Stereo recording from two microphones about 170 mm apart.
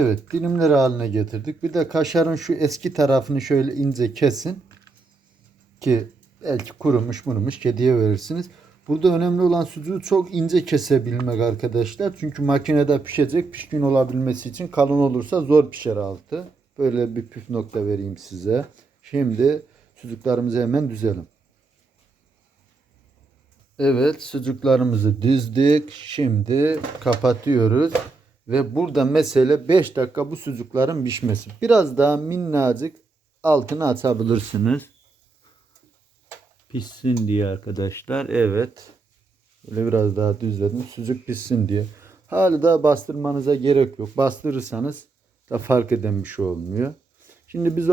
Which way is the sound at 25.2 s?
30° right (ahead or behind).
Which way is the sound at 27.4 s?
25° right (ahead or behind).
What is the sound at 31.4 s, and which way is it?
A man's voice, 5° right (ahead or behind).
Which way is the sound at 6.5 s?
20° right (ahead or behind).